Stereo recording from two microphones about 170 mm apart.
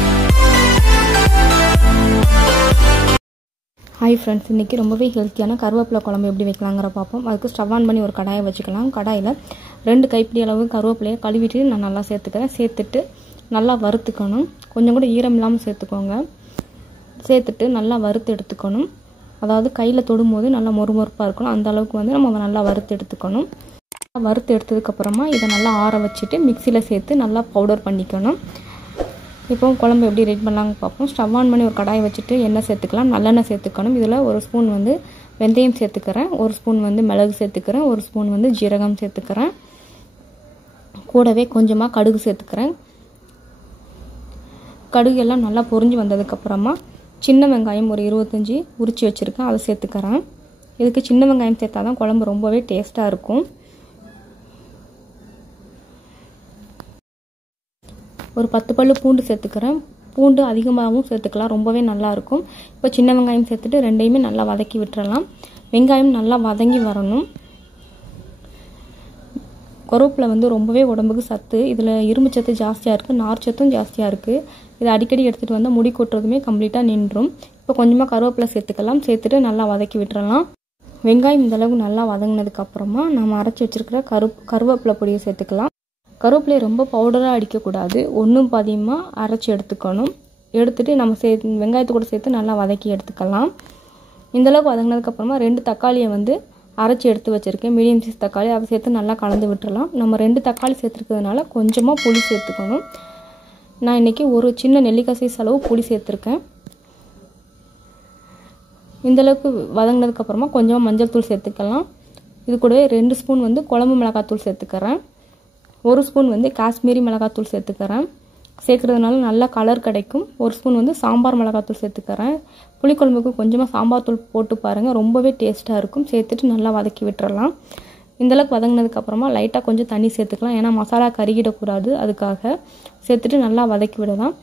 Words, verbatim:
Hi friends, இன்னைக்கு ரொம்பவே ஹெல்த்தியான கருவேப்பிலை குழம்பு எப்படி வைக்கலாம்ங்கற பாப்போம். அதுக்கு ஸ்டவ் ஆன் பண்ணி ஒரு கடாயை வச்சுக்கலாம். கடாயில ரெண்டு கைப்பிடி அளவு கருவேப்பிலையை கழுவிட்டு நான் நல்லா சேர்த்துக்கிறேன். சேர்த்துட்டு நல்லா வறுத்துக்கணும். கொஞ்சம் கூட ஈரம் இல்லாம சேர்த்துக்கோங்க. சேர்த்துட்டு நல்லா வறுத்து எடுத்துக்கணும். அதாவது கையில தொடும்போது நல்லா மொறுமொறுப்பா இருக்கணும். அந்த அளவுக்கு வந்து நம்ம நல்லா வறுத்து எடுத்துக்கணும். வறுத்து எடுத்ததுக்கு அப்புறமா இத நல்லா ஆற வச்சிட்டு மிக்ஸில சேர்த்து நல்லா பவுடர் பண்ணிக்கணும். இப்போ குழம்பு எப்படி ரெடி பண்ணலாம்னு பாப்போம். ஸ்டவ் ஆன் பண்ணி ஒரு கடாயை வச்சிட்டு எண்ணெய் சேர்த்துக்கலாம். நல்லெண்ணெய் சேர்த்துக்கணும். இதுல ஒரு ஸ்பூன் வந்து வெந்தயம் சேர்த்துக்கறேன். ஒரு ஸ்பூன் வந்து மிளகு சேர்த்துக்கறேன். ஒரு ஸ்பூன் வந்து ஜீரகம் சேர்த்துக்கறேன். கூடவே கொஞ்சமா கடுகு சேர்த்துக்கறேன். கடுகு எல்லாம் நல்லா பொரிஞ்சு வந்ததுக்கு அப்புறமா சின்ன வெங்காயம் ஒரு இருபத்தஞ்சு உரிச்சி வச்சிருக்கேன். அதை சேர்த்துக்கறேன். இதுக்கு சின்ன வெங்காயம் சேர்த்தா தான் குழம்பு ரொம்பவே டேஸ்டா இருக்கும். ஒரு பத்து பல்லு பூண்டு சேர்த்துக்கறேன். பூண்டு அதிகமாகவும் சேர்த்துக்கலாம், ரொம்பவே நல்லா இருக்கும். இப்போ சின்ன வெங்காயம் சேர்த்துட்டு ரெண்டையுமே நல்லா வதக்கி விட்டுறலாம். வெங்காயம் நல்லா வதங்கி வரணும். கருவேப்பிலை வந்து ரொம்பவே உடம்புக்கு சத்து. இதில் இரும்பு சத்து ஜாஸ்தியாக இருக்குது, நார் சத்தும் ஜாஸ்தியாக இருக்குது. இதை அடிக்கடி எடுத்துகிட்டு வந்தால் முடி கொட்டுறதுமே கம்ப்ளீட்டாக நின்றும். இப்போ கொஞ்சமாக கருவேப்பிலை சேர்த்துக்கலாம். சேர்த்துட்டு நல்லா வதக்கி விட்டுறலாம். வெங்காயம் இந்தளவுக்கு நல்லா வதங்கினதுக்கப்புறமா நம்ம அரைச்சி வச்சுருக்கிற கரு கருவேப்பிலை பொடியை சேர்த்துக்கலாம். கருவேப்பிலையை ரொம்ப பவுடராக அடிக்கக்கூடாது, ஒன்றும் பாதியமாக அரைச்சி எடுத்துக்கணும். எடுத்துகிட்டு நம்ம சே வெங்காயத்தை கூட சேர்த்து நல்லா வதக்கி எடுத்துக்கலாம். இந்தளவுக்கு வதங்கினதுக்கப்புறமா ரெண்டு தக்காளியை வந்து அரைச்சி எடுத்து வச்சுருக்கேன், மீடியம் சைஸ் தக்காளி. அதை சேர்த்து நல்லா கலந்து விட்டுறலாம். நம்ம ரெண்டு தக்காளி சேர்த்துருக்கிறதுனால கொஞ்சமாக புளி சேர்த்துக்கணும். நான் இன்றைக்கி ஒரு சின்ன நெல்லிக்காய் சைஸ் அளவு புளி சேர்த்துருக்கேன். இந்தளவுக்கு வதங்கினதுக்கப்புறமா கொஞ்சமாக மஞ்சள் தூள் சேர்த்துக்கலாம். இது கூடவே ரெண்டு ஸ்பூன் வந்து குழம்பு மிளகாத்தூள் சேர்த்துக்கிறேன். ஒரு ஸ்பூன் வந்து காஷ்மீரி மிளகாத்தூள் சேர்த்துக்கிறேன். சேர்க்கறதுனால நல்லா கலர் கிடைக்கும். ஒரு ஸ்பூன் வந்து சாம்பார் மிளகாத்தூள் சேர்த்துக்கிறேன். புளிக்குழம்புக்கு கொஞ்சமாக சாம்பார் தூள் போட்டு பாருங்கள், ரொம்பவே டேஸ்ட்டாக இருக்கும். சேர்த்துட்டு நல்லா வதக்கி விட்டுறலாம். இந்தளவுக்கு வதங்கினதுக்கப்புறமா லைட்டாக கொஞ்சம் தண்ணி சேர்த்துக்கலாம், ஏன்னா மசாலா கருகிடக்கூடாது, அதுக்காக சேர்த்துட்டு நல்லா வதக்கி விடலாம்.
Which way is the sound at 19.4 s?
25° left (ahead or behind).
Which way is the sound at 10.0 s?
35° left (ahead or behind).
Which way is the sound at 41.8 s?
35° left (ahead or behind).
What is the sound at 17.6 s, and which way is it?
A woman's voice, 30° left (ahead or behind).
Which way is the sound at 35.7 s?
5° left (ahead or behind).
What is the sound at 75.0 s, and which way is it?
Speech, 35° left (ahead or behind).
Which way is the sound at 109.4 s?
35° left (ahead or behind).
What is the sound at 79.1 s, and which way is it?
Speech, 40° left (ahead or behind).